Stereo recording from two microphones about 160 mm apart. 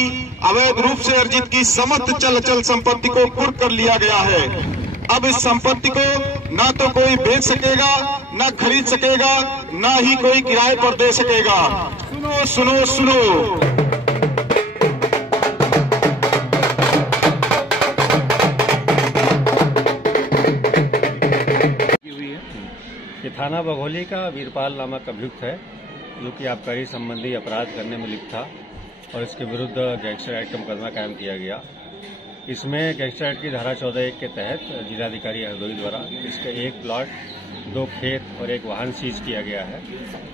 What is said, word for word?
अवैध रूप से अर्जित की समस्त चल अचल संपत्ति को कुर्क कर लिया गया है। अब इस संपत्ति को ना तो कोई बेच सकेगा, ना खरीद सकेगा, ना ही कोई किराए पर दे सकेगा। सुनो सुनो सुनो, ये थाना बघौली का वीरपाल नामक अभियुक्त है, जो कि आबकारी संबंधी अपराध करने में लिप्त था और इसके विरुद्ध गैंगस्टर एक्ट का मुकदमा कायम किया गया। इसमें गैंगस्टर एक्ट की धारा चौदह एक के तहत जिलाधिकारी हरदोई द्वारा इसका एक प्लॉट, दो खेत और एक वाहन सीज किया गया है।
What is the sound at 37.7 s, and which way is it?
A man's voice, 10° left (ahead or behind).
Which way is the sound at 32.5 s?
10° left (ahead or behind).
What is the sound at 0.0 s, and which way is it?
A man's voice, 15° right (ahead or behind).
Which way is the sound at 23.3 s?
10° left (ahead or behind).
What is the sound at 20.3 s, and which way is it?
Music, 70° left (ahead or behind).